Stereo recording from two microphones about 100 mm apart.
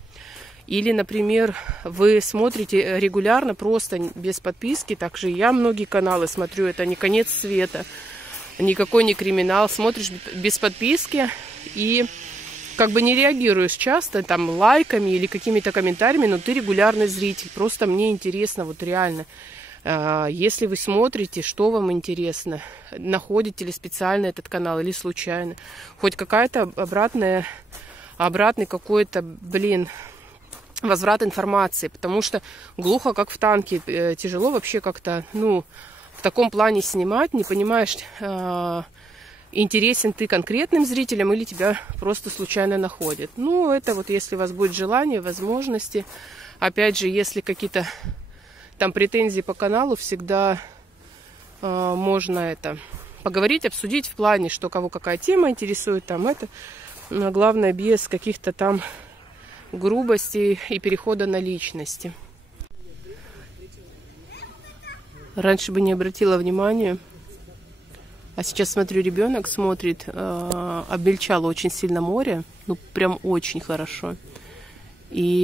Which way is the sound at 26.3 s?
20° right (ahead or behind).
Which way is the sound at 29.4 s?
25° right (ahead or behind).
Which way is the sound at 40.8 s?
Centre (ahead or behind).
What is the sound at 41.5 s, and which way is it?
A man's voice, 20° right (ahead or behind).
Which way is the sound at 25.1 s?
10° right (ahead or behind).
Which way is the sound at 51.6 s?
40° right (ahead or behind).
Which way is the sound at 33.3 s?
20° right (ahead or behind).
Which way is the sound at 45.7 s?
5° right (ahead or behind).